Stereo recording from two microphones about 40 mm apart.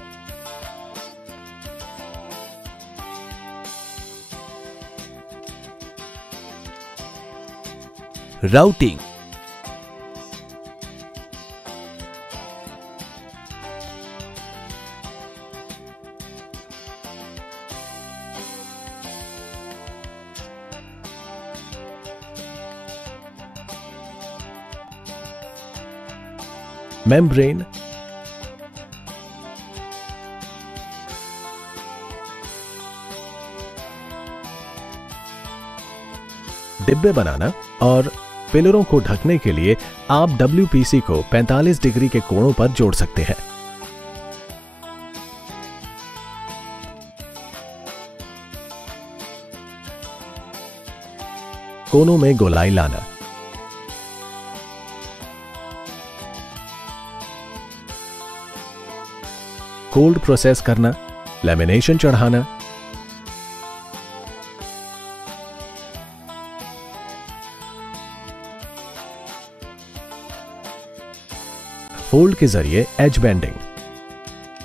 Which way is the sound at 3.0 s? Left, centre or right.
Left.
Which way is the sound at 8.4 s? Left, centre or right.
Centre.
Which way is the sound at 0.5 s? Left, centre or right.
Left.